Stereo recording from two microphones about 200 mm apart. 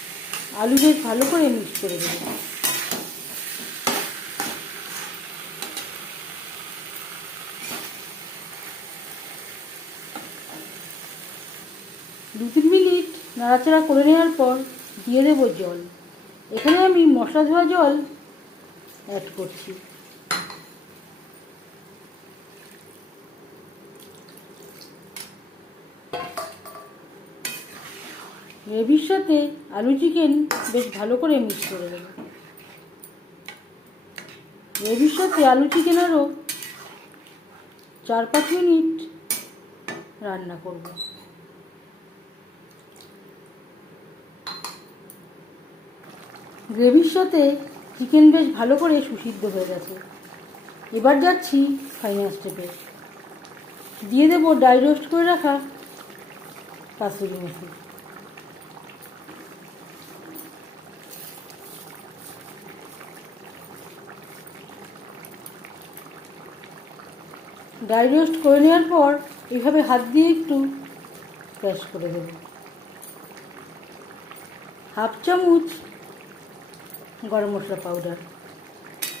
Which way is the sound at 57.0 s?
15° left (ahead or behind).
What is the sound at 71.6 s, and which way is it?
Speech, 15° left (ahead or behind).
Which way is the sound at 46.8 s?
15° left (ahead or behind).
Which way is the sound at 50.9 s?
15° left (ahead or behind).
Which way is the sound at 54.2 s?
10° left (ahead or behind).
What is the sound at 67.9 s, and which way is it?
Speech, 15° left (ahead or behind).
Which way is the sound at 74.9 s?
10° left (ahead or behind).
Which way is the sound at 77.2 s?
5° left (ahead or behind).